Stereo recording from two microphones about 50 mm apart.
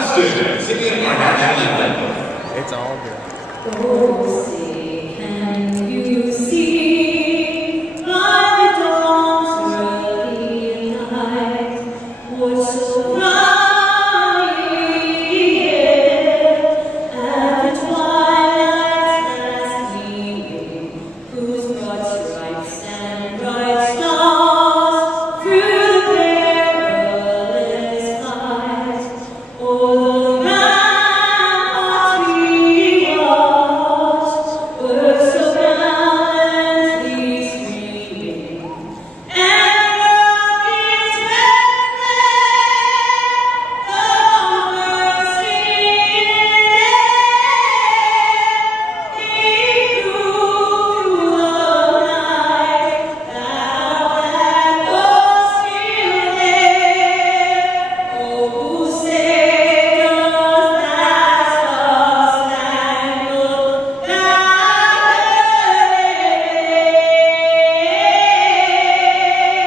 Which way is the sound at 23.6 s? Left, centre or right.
Left.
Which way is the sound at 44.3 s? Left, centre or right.
Left.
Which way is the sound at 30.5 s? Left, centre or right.
Left.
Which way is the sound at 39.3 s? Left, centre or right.
Left.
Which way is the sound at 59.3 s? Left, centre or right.
Left.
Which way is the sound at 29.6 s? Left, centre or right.
Left.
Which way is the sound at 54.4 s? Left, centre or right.
Left.